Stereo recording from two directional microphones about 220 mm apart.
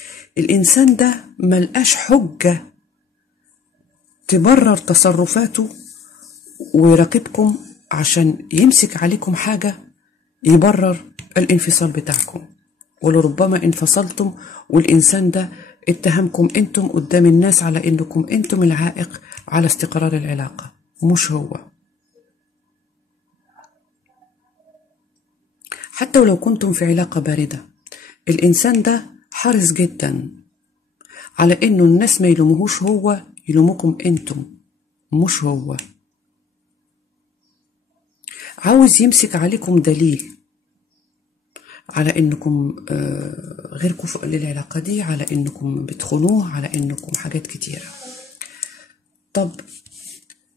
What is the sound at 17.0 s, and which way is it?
Speech, 40° left (ahead or behind).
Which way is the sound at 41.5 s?
40° left (ahead or behind).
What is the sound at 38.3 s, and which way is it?
Speech, 40° left (ahead or behind).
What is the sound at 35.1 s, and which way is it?
Speech, 40° left (ahead or behind).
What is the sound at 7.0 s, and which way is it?
Speech, 40° left (ahead or behind).